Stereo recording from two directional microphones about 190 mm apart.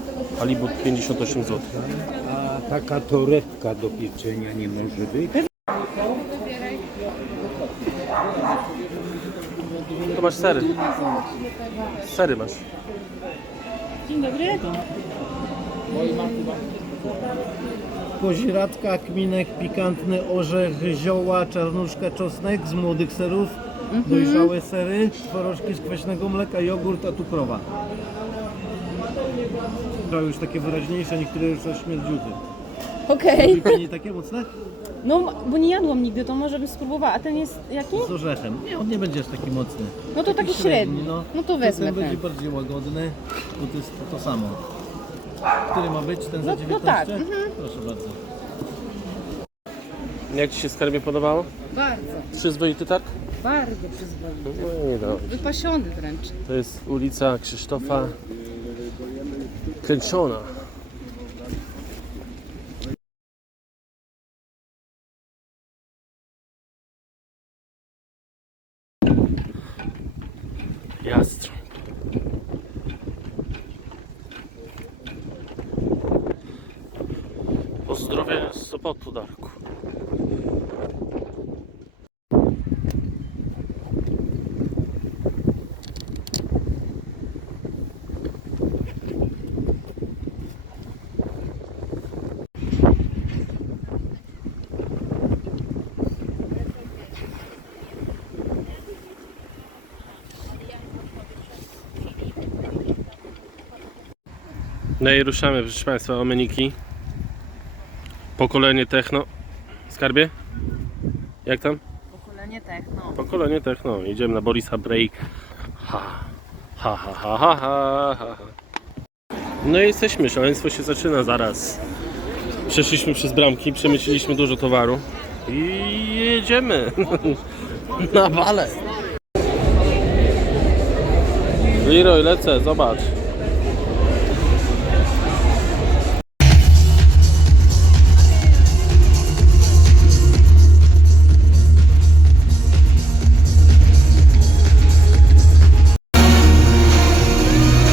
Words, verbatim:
Halibut pięćdziesiąt osiem złotych. A taka torebka do pieczenia nie może być? To masz sery. Sery masz. Dzień dobry. Poziradka, kminek, pikantny orzech, zioła, czarnuszka, czosnek z młodych serów, mm-hmm. dojrzałe sery, twarożki z kwaśnego mleka, jogurt, a tu krowa. Już takie wyraźniejsze, niektóre już śmierdziuty. Okej. Okay. Pani takie mocne? No, bo nie jadłam nigdy, to może bym spróbowała. A ten jest jaki? Z orzechem. Nie, on nie będzie aż taki mocny. No to taki, taki średni. średni. No, no to wezmę ten. Ten będzie bardziej łagodny, bo to jest to, to samo. Który ma być? Ten za dziewiętnaście? No, no tak. Mhm. Proszę bardzo. Jak Ci się skarbie podobało? Bardzo. Przyzwoity targ? Bardzo przyzwoity. No, no. Wypasiony wręcz. To jest ulica Krzysztofa Kęczona. Jastrząb. Pozdrowienia z Sopotu, Darku. No i ruszamy, proszę Państwa, omeniki. Pokolenie techno. Skarbie? Jak tam? Pokolenie techno. Pokolenie techno. Idziemy na Borisa Break. Ha. Ha, ha, ha, ha, ha, ha. No i jesteśmy, szaleństwo się zaczyna zaraz. Przeszliśmy przez bramki, przemyśliliśmy dużo towaru i jedziemy na balę. Leroy, lecę, zobacz.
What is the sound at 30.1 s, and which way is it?
Speech, 5° left (ahead or behind).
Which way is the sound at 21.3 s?
Centre (ahead or behind).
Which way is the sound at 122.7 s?
30° left (ahead or behind).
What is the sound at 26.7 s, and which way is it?
Speech, 15° left (ahead or behind).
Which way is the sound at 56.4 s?
20° left (ahead or behind).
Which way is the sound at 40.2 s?
40° left (ahead or behind).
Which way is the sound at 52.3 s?
20° left (ahead or behind).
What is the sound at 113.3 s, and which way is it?
Speech, 5° left (ahead or behind).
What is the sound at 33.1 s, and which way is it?
Speech, 40° left (ahead or behind).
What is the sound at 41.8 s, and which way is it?
Speech, 50° left (ahead or behind).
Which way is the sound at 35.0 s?
35° left (ahead or behind).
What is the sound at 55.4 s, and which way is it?
Speech, 65° left (ahead or behind).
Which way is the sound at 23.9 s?
50° left (ahead or behind).